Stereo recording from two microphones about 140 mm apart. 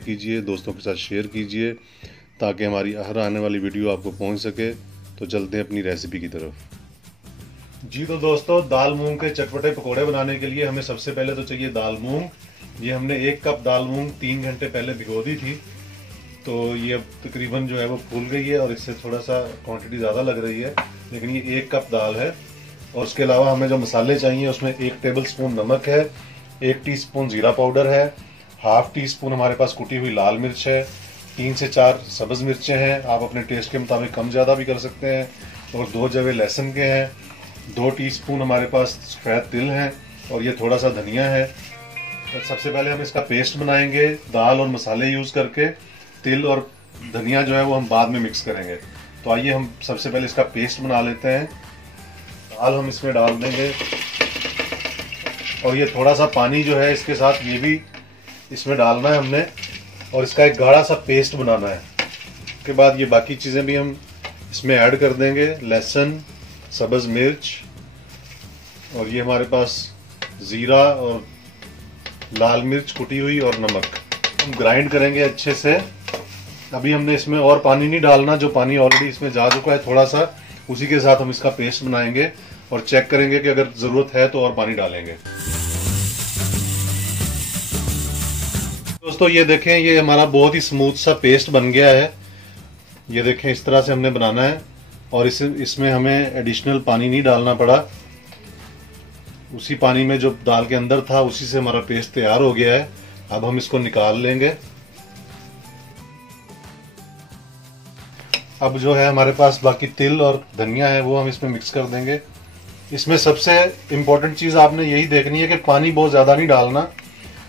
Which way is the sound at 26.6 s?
45° left (ahead or behind).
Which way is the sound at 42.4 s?
20° left (ahead or behind).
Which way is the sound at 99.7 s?
55° left (ahead or behind).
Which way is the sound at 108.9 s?
30° left (ahead or behind).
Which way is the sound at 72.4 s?
60° left (ahead or behind).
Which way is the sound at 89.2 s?
55° left (ahead or behind).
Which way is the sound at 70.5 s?
60° left (ahead or behind).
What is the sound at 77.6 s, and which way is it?
Speech, 55° left (ahead or behind).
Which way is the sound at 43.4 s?
50° left (ahead or behind).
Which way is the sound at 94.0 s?
50° left (ahead or behind).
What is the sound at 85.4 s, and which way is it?
Music, centre (ahead or behind).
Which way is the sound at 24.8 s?
45° left (ahead or behind).